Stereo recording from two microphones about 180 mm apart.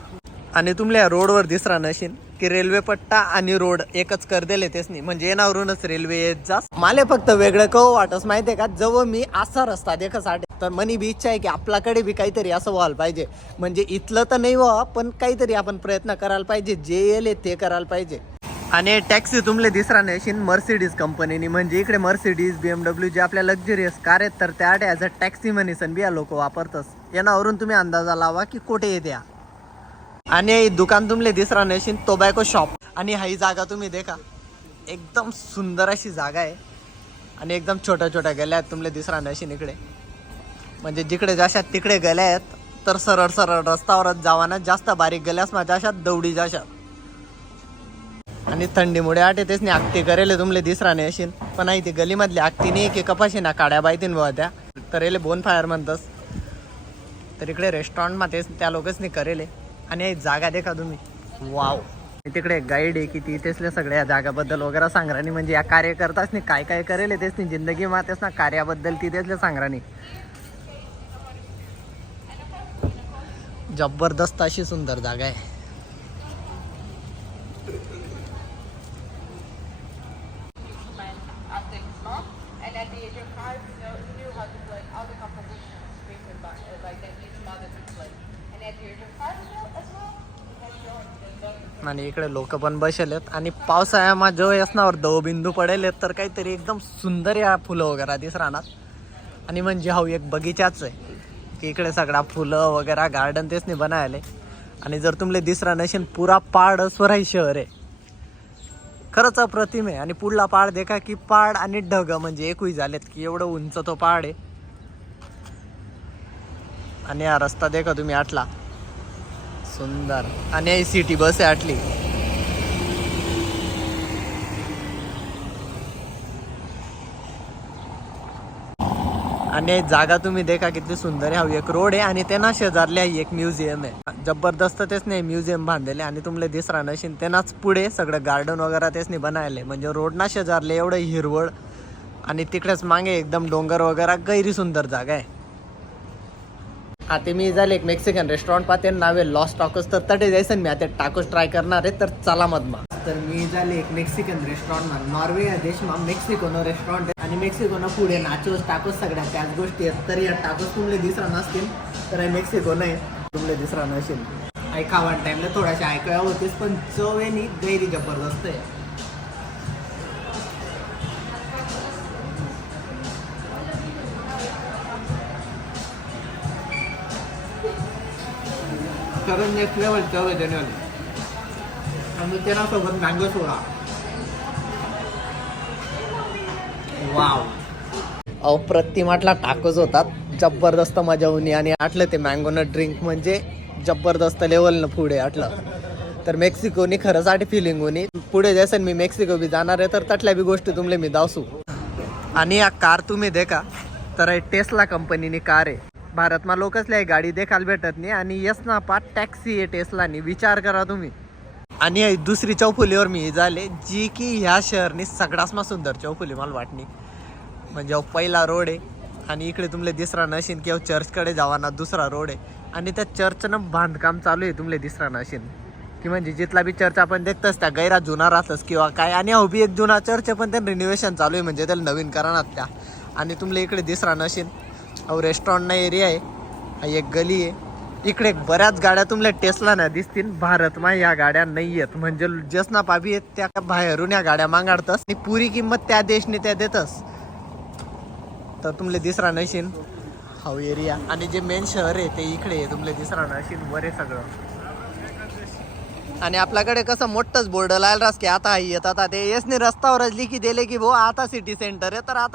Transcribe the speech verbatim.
आणि तुम्हाला रोडवर दिसरा नशीन की रेल्वे पट्टा आणि रोड एकच कर दिले तेच नाही, म्हणजे येणावरूनच रेल्वे येत जा. मला फक्त वेगळं कव वाटस माहितीये का, जवळ मी असा रस्ता देखसाठी तर मनी बी इच्छा आहे की आपल्याकडे बी काहीतरी असं व्हायला पाहिजे. म्हणजे इथलं तर नाही व्हा, पण काहीतरी आपण प्रयत्न करायला पाहिजे, जे येले ते करायला पाहिजे. आणि टॅक्सी तुमले दिसरा नशीन मर्सिडीज कंपनीनी, म्हणजे इकडे मर्सिडीज बीएमडब्ल्यू जे आपल्या लक्झरियस कार आहेत तर त्या ॲज अ टॅक्सी म्हणीसन बी या लोक वापरतस. यानावरून तुम्ही अंदाजा लावा की कुठे येत्या. आणि दुकान तुमले दिसरा नशीन टोबॅको शॉप. आणि ही जागा तुम्ही देखा, एकदम सुंदर अशी जागा आहे आणि एकदम छोट्या छोट्या गल्या आहेत तुमले दिसरा नशीन इकडे. म्हणजे जिकडे जाशात तिकडे गल्या आहेत तर सरळ सरळ रस्त्यावरच जावाना, जास्त बारीक गल्यास माझ्या अशात दौडी जाशात. आणि थंडीमुळे आटे तेच नाही आगती करेले तुमले दिसरा नाही अशीन, पण आई ती गलीमधली आगती नाही की कपाशी ना काड्या बायतीन बघा त्या तर येले बोन फायर म्हणतस. तर इकडे रेस्टॉरंटमा तेच त्या लोकच नाही करेले. आणि जागा देखा तुम्ही, वाव. तिकडे गाईड आहे की ती तेसल्या सगळ्या जागाबद्दल वगैरे सांगरानी, म्हणजे या कार्य करताच नाही काय काय करेल तेच नाही जिंदगी मा तेच ना कार्याबद्दल ती तेसल्या सांगरानी. जबरदस्त अशी सुंदर जागा आहे. आणि इकडे लोक पण बसलेत आणि पावसाळ्यामा जो असणार दव बिंदू पडेल तर काहीतरी एकदम सुंदर या फुलं वगैरे दिस राहणार. आणि म्हणजे हा एक बगीचाच आहे की इकडे सगळा फुलं वगैरे गार्डन तेच नाही बनायले. आणि जर तुमले दिसरा नशीन पुरा पहाड स्वराई शहर आहे, खरंच अप्रतिम आहे. आणि पुढला पहाड देखा की पहाड आणि ढग म्हणजे एकही झालेत की एवढं उंच तो पहाड आहे. आणि हा रस्ता देखा तुम्ही आटला सुंदर. आणि सिटी बस आहे आटली. आणि जागा तुम्ही देखा किती सुंदर आहे. हा एक रोड आहे आणि त्यांना शेजारले एक म्युझियम आहे. जबरदस्त तेच नाही म्युझियम बांधलेले. आणि तुमले दिसरा नशीन त्यांनाच पुढे सगळं गार्डन वगैरे तेच नाही बनायले. म्हणजे रोड ना शेजारले एवढं हिरवळ आणि तिकडेच मागे एकदम डोंगर वगैरे गैरी सुंदर जागा आहे. आता मी झाले एक मेक्सिकन रेस्टॉरंट पाहते नावे लॉस्ट टाकोस, तर तटे जायचं मी आता टाकोस ट्राय करणार आहे. तर चला मधमा. तर मी झाले एक मेक्सिकन रेस्टॉरंट नॉर्वे या देशमा मेक्सिकोनो रेस्टॉरंट आहे. आणि मेक्सिकोनो पुढे नाचोस टाकोस सगळ्या त्याच गोष्टी आहेत. तर या टाकोस तुमले दिसरा नसतील तर मेक्सिकोनो आहे तुमले दिसरा नसेल. आई खावान टाइमला थोड्याशा ऐकाया होतेच, पण चव आहे नी गैरी जबरदस्त आहे. खरंच नेक्स्ट लेवल चव आहे त्याने. आणि त्याच्यासोबत मँगो सोडा, वाव. अप्रतिम आटला टाकोच होतात, जबरदस्त मजा होणी. आणि आटलं ते मँगोनं ड्रिंक म्हणजे जबरदस्त लेवलनं पुढे आटलं. तर मेक्सिकोनी खरंच आठ फिलिंग होणी. पुढे जसं मी मेक्सिको बी जाणार आहे तर तटल्या बी गोष्टी तुमले मी दावसू. आणि या कार तुम्ही देखा तर टेस्ला कंपनीनी कार आहे. भारतमा लोकसल्या गाडी देखायला भेटत नाही. आणि यस ना पाठ टॅक्सी आहे टेस्लानी, विचार करा तुम्ही. आणि दुसरी चौफुलीवर मी झाले जी की ह्या शहरनी सगळ्यात सुंदर चौफुली मला वाटणी. म्हणजे पहिला रोड आहे आणि इकडे तुमले दिसरा नशीन किंवा चर्चकडे जावाना दुसरा रोड आहे. आणि त्या चर्चनं बांधकाम चालू आहे तुमले दिसरा नशीन की म्हणजे जिथला बी चर्च आपण देखतच त्या गैरा जुना राहतच किंवा काय. आणि हा बी एक जुना चर्च आहे पण त्या रिनोव्हेशन चालू आहे म्हणजे त्याला नवीन करणार त्या. आणि तुमले इकडे दिसरा नशीन अहो रेस्टॉरंटना एरिया आहे, एक गली आहे. इकडे बऱ्याच गाड्या तुमल्या टेस्ला नाही दिसतील. भारतमा या गाड्या नाही आहेत. म्हणजे जसना पाबी आहेत त्या बाहेरून या गाड्या मागाडतस आणि पुरी किंमत त्या देशने त्या देतस. तर तुमले दिसरा नशीन हा एरिया. आणि जे मेन शहर आहे ते इकडे आहे तुमले दिसरा नशीन वर आहे सगळं. आणि आपल्याकडे कसं मोठंच बोर्ड लायला रास की आता येतात ते येस नाही रस्त्यावर लिखी दिले की भाऊ आता सिटी सेंटर आहे तर आता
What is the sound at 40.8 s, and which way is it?
A man's voice, 5° left (ahead or behind).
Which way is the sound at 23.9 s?
Centre (ahead or behind).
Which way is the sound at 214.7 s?
10° left (ahead or behind).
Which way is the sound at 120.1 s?
Centre (ahead or behind).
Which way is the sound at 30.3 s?
5° left (ahead or behind).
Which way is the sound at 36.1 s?
15° left (ahead or behind).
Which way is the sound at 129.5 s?
10° left (ahead or behind).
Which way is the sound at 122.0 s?
50° left (ahead or behind).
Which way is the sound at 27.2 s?
20° left (ahead or behind).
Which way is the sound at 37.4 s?
5° left (ahead or behind).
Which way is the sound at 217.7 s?
10° left (ahead or behind).